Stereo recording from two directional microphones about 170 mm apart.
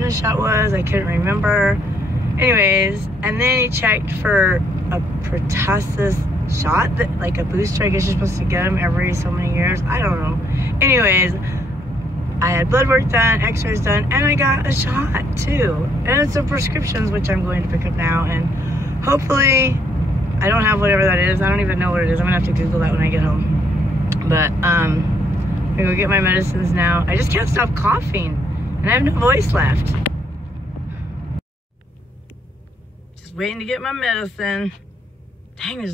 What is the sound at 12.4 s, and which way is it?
Speech, 15° right (ahead or behind).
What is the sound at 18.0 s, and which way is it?
Vehicle, 15° right (ahead or behind).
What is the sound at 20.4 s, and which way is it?
Speech, 15° right (ahead or behind).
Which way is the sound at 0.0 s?
20° right (ahead or behind).